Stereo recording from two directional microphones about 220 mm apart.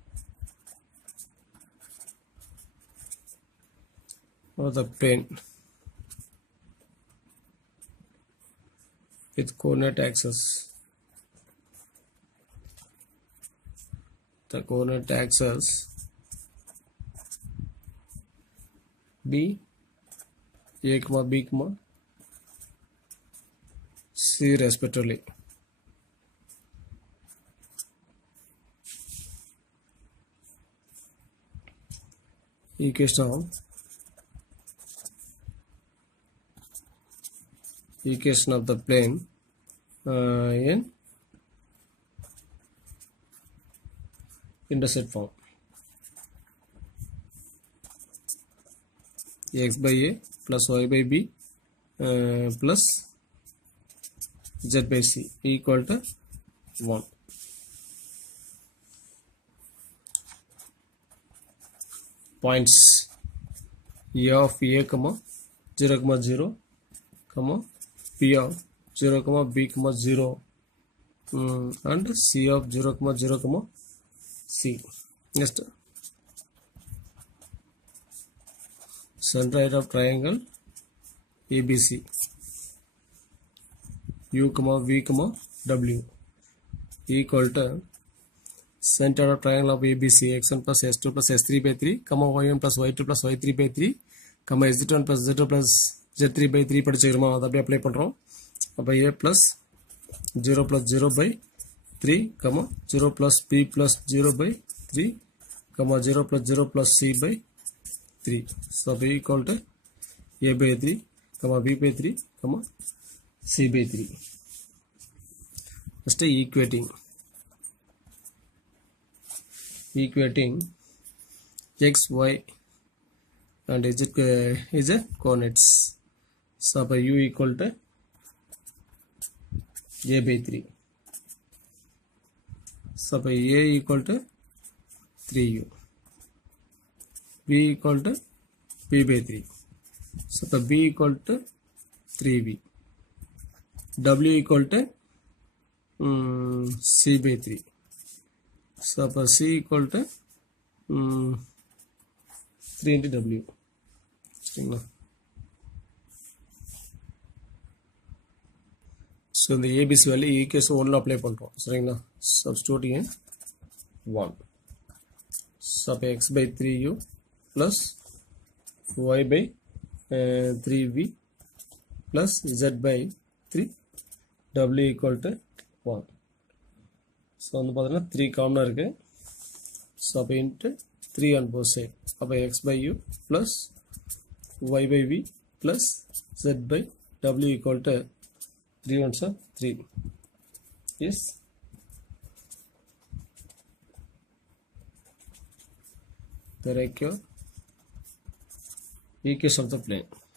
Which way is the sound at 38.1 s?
50° left (ahead or behind).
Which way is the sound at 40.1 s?
50° left (ahead or behind).